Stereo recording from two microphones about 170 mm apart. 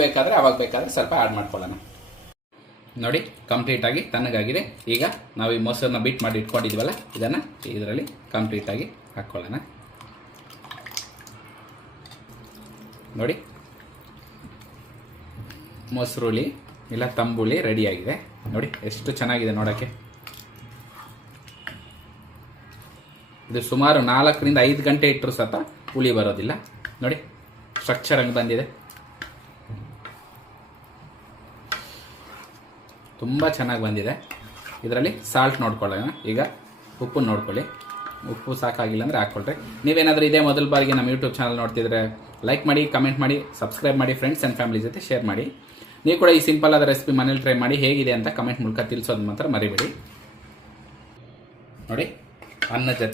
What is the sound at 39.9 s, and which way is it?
Speech, 30° left (ahead or behind).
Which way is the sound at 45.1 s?
25° left (ahead or behind).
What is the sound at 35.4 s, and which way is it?
Speech, 25° left (ahead or behind).